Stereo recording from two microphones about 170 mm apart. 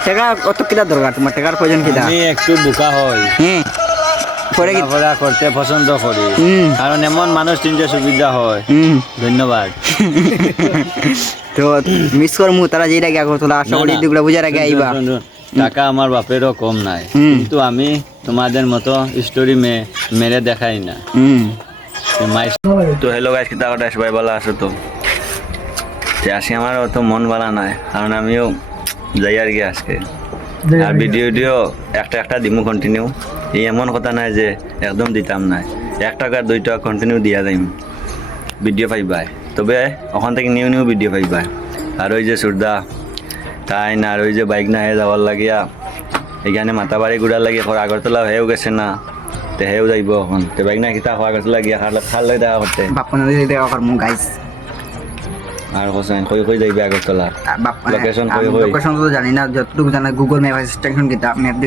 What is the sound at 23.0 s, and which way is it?
Speech, centre (ahead or behind).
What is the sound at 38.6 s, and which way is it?
Speech, centre (ahead or behind).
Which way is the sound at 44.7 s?
10° right (ahead or behind).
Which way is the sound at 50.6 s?
35° right (ahead or behind).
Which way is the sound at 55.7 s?
40° right (ahead or behind).